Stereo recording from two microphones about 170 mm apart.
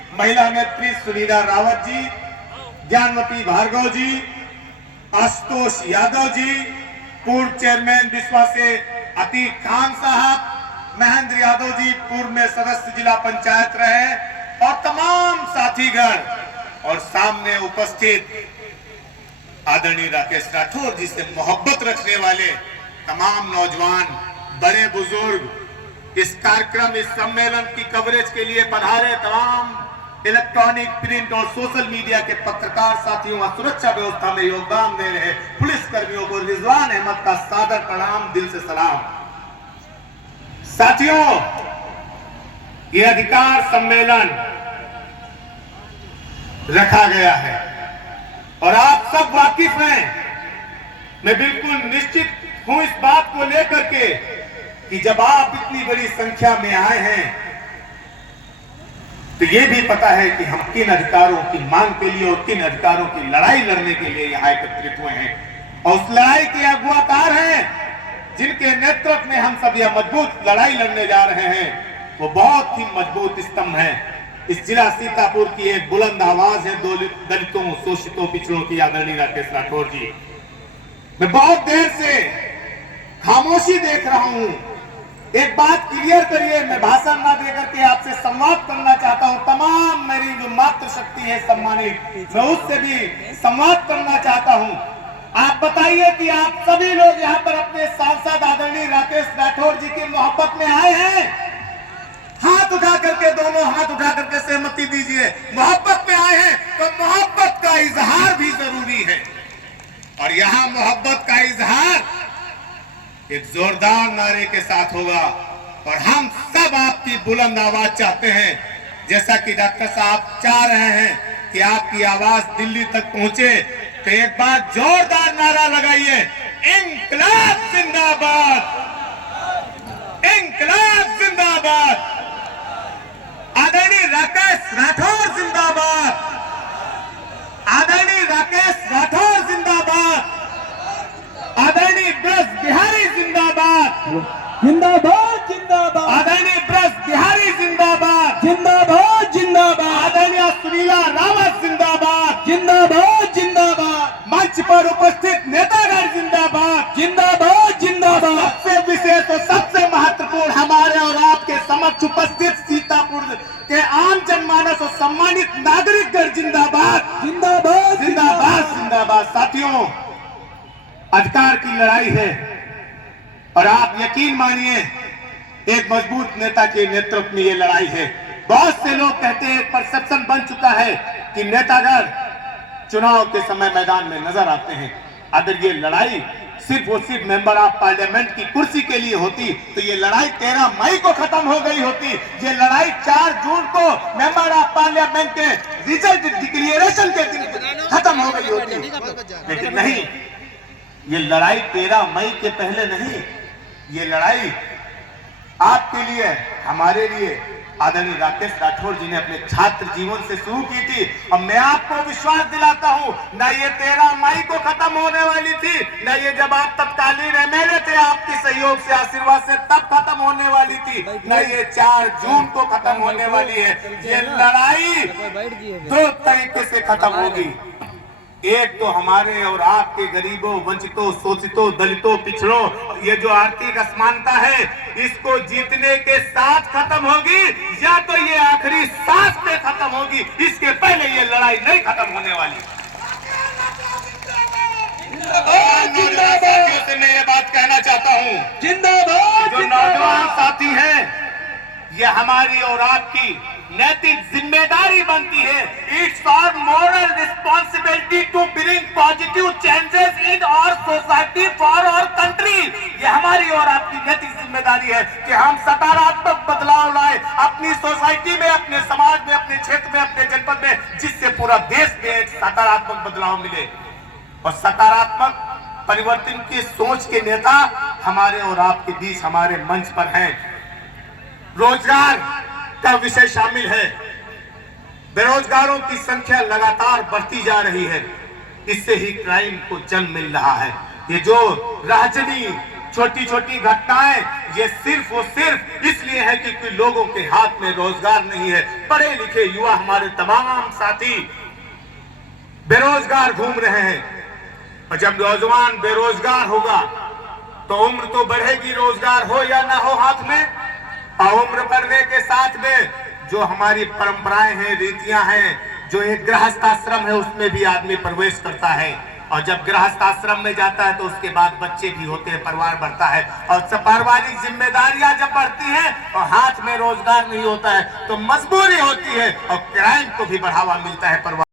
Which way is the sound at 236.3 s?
20° right (ahead or behind).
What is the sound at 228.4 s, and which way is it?
A man's voice, 35° right (ahead or behind).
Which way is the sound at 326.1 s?
Centre (ahead or behind).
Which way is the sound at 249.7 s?
10° left (ahead or behind).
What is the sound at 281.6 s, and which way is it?
A man's voice, 5° right (ahead or behind).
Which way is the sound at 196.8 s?
20° right (ahead or behind).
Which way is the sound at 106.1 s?
30° left (ahead or behind).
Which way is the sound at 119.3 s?
75° left (ahead or behind).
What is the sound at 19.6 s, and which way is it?
A man's voice, 40° left (ahead or behind).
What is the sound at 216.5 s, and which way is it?
Speech, 15° right (ahead or behind).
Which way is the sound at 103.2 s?
15° right (ahead or behind).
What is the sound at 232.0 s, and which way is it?
A man's voice, 15° right (ahead or behind).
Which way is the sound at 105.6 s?
50° left (ahead or behind).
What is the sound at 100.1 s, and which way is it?
Speech, 25° right (ahead or behind).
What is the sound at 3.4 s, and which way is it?
A man's voice, 30° right (ahead or behind).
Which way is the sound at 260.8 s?
10° right (ahead or behind).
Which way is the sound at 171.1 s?
20° right (ahead or behind).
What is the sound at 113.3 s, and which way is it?
A man's voice, 80° left.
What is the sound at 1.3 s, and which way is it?
A man's voice, 25° right (ahead or behind).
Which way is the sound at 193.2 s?
20° right (ahead or behind).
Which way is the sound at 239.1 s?
20° right (ahead or behind).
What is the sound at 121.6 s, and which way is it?
A man's voice, 35° left (ahead or behind).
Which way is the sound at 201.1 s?
10° right (ahead or behind).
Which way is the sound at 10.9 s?
30° right (ahead or behind).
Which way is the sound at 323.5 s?
20° right (ahead or behind).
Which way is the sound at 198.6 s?
80° left.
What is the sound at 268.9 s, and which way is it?
Speech, 25° right (ahead or behind).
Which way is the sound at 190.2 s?
25° right (ahead or behind).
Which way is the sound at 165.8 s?
25° right (ahead or behind).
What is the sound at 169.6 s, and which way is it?
Speech, 20° right (ahead or behind).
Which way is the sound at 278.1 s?
25° right (ahead or behind).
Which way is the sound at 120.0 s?
75° left (ahead or behind).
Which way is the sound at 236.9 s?
20° right (ahead or behind).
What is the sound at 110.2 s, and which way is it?
A man's voice, 80° left.